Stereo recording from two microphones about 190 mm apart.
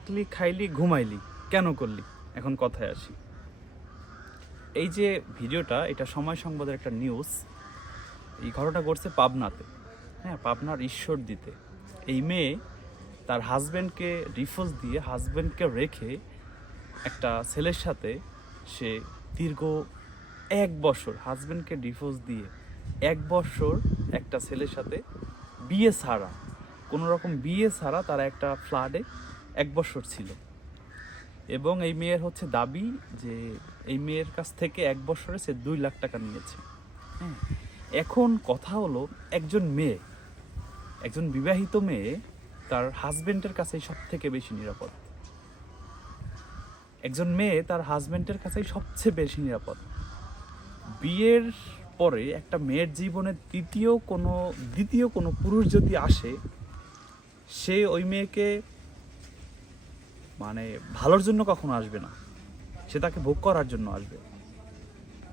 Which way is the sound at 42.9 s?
40° right (ahead or behind).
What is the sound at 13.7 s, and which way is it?
Speech, 5° right (ahead or behind).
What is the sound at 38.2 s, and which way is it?
Speech, 5° right (ahead or behind).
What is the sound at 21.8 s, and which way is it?
Speech, 5° right (ahead or behind).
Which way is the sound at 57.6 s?
5° right (ahead or behind).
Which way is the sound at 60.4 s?
5° right (ahead or behind).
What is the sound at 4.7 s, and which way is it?
Speech, centre (ahead or behind).